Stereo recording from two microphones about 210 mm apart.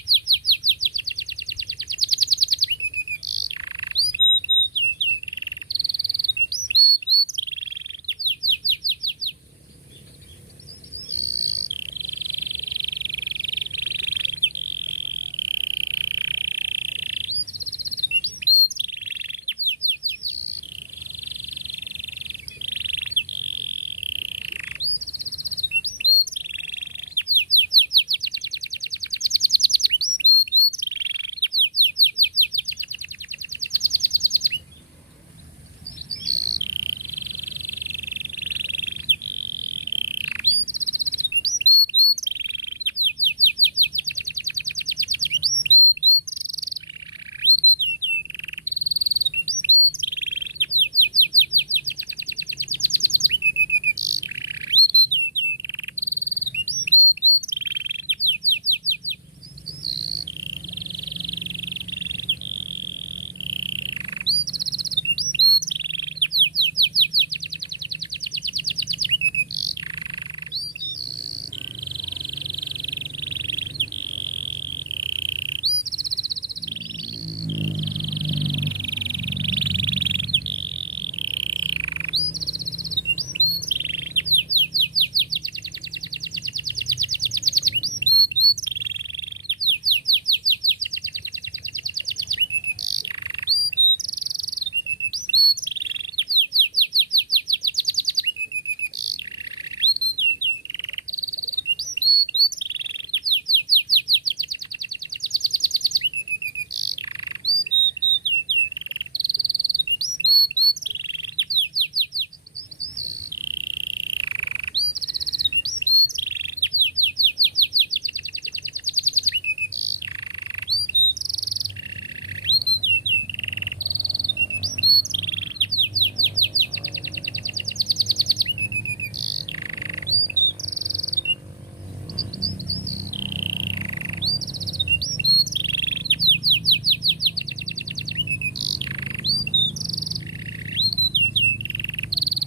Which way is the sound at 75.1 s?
20° right (ahead or behind).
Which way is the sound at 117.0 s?
15° right (ahead or behind).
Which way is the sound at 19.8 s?
10° right (ahead or behind).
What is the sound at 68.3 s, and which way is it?
Bird, 20° right (ahead or behind).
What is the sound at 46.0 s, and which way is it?
Chirp, 10° right (ahead or behind).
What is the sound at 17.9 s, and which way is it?
Chirp, 10° right (ahead or behind).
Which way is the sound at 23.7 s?
10° right (ahead or behind).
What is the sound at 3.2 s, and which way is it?
Bird, 20° right (ahead or behind).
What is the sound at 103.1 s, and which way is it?
Bird, 20° right (ahead or behind).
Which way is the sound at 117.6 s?
15° right (ahead or behind).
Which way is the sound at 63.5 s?
20° right (ahead or behind).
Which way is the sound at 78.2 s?
20° right (ahead or behind).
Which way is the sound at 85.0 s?
20° right (ahead or behind).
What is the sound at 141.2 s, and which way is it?
Bird, 20° right (ahead or behind).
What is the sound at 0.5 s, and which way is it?
Chirp, 15° right (ahead or behind).